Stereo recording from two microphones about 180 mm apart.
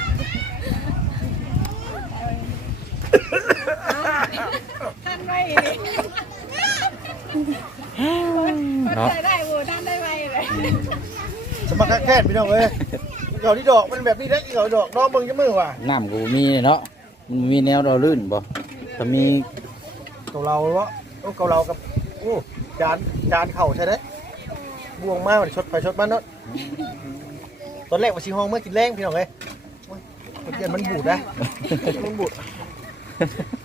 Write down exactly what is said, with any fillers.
ท่านไว้เนาะได้โว้ท่านได้ไว้เลยสมัครแค่พี่น้องเอ้ยเก่าที่ดอกมันแบบนี้ได้เก่าดอกดอกเบิ่งจะมือว่ะน้ำกูมีเนาะมันมีแนวเราลื่นบ่แต่มีเก่าเราวะโอ้เก่าเรากับโอ้จานจานเข่าใช่ไหมบวงมากมันชดไปชดมาเนาะตอนแรกว่าชิห้องเมื่อกินแรงพี่น้องเอ้ยมันบูดนะมันบูด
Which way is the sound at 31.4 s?
15° left (ahead or behind).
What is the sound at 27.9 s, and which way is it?
Speech, 5° left (ahead or behind).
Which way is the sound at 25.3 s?
15° right (ahead or behind).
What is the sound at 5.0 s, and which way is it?
Vehicle, 60° left (ahead or behind).